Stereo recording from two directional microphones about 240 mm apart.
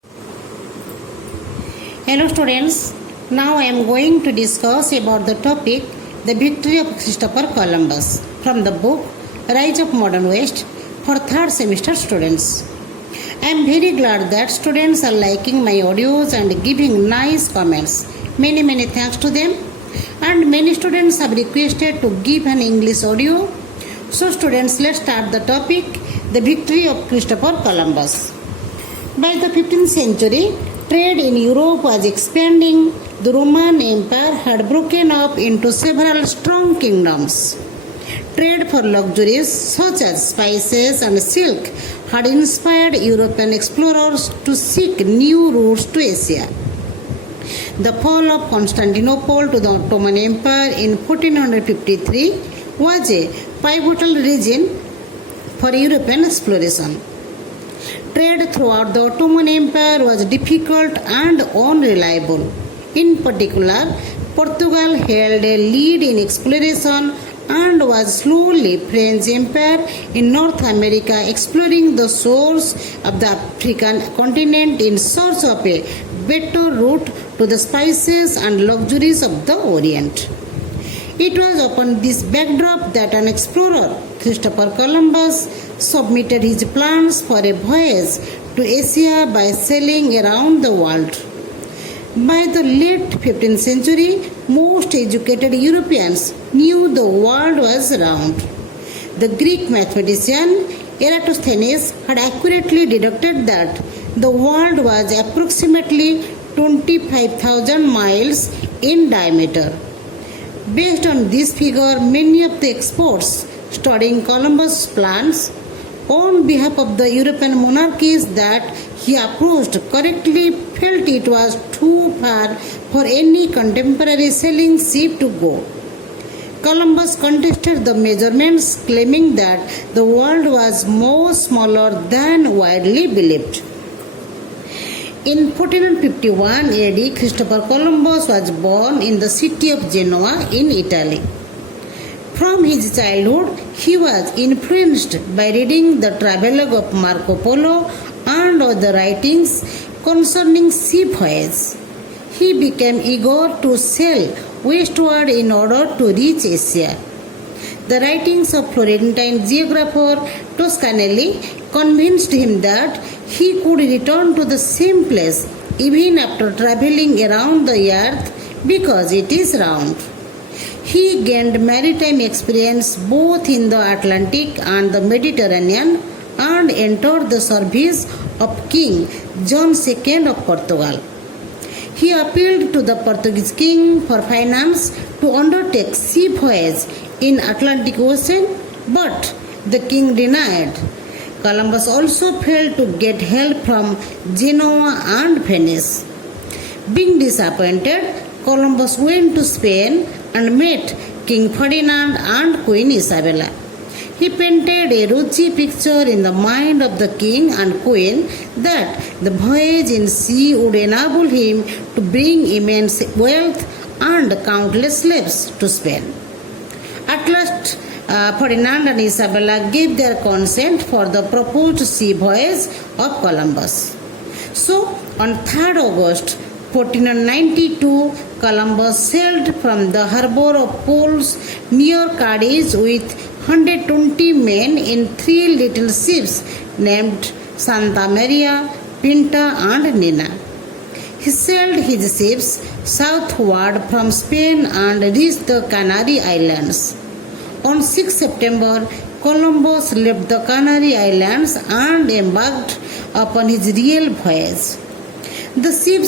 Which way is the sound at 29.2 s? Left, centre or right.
Right.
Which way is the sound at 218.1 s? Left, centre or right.
Right.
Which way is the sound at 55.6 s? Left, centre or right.
Right.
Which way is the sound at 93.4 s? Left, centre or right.
Right.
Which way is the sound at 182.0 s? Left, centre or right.
Right.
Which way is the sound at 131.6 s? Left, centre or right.
Right.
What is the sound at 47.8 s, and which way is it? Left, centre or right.
A woman's voice, right.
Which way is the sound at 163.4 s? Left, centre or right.
Right.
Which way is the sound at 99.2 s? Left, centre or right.
Right.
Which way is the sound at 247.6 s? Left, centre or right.
Right.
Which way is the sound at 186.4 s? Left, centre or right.
Right.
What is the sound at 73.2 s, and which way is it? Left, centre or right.
A woman's voice, right.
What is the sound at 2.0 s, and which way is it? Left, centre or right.
A woman's voice, right.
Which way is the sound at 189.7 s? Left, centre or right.
Right.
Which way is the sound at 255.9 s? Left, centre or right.
Right.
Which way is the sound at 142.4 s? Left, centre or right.
Right.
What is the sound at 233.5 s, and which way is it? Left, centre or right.
A woman's voice, right.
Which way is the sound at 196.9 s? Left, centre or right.
Right.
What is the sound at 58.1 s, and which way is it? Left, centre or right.
A woman's voice, right.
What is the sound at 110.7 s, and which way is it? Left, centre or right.
A woman's voice, right.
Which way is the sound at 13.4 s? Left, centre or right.
Right.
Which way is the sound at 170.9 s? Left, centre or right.
Right.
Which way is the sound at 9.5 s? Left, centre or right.
Right.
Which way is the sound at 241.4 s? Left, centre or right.
Right.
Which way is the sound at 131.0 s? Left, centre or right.
Right.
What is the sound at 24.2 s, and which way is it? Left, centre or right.
A woman's voice, right.